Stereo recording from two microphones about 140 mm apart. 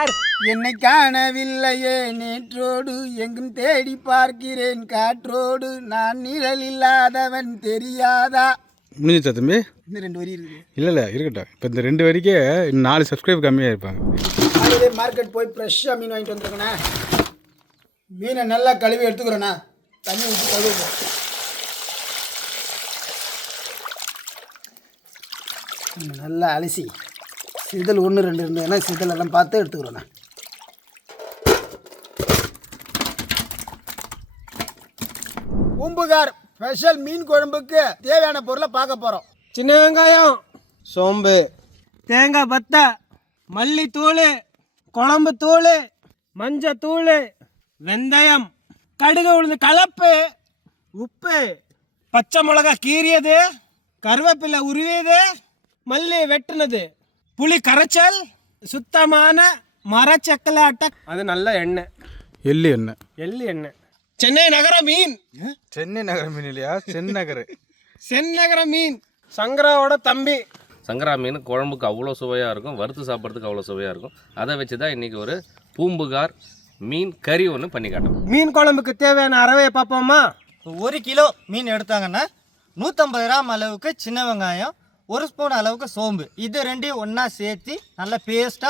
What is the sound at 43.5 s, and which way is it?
Speech, 40° left (ahead or behind).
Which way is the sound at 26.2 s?
10° left (ahead or behind).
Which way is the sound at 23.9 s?
15° left (ahead or behind).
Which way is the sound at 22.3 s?
10° left (ahead or behind).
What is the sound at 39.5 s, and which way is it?
Speech, 45° left (ahead or behind).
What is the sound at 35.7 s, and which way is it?
Speech, 10° right (ahead or behind).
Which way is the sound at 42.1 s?
20° left (ahead or behind).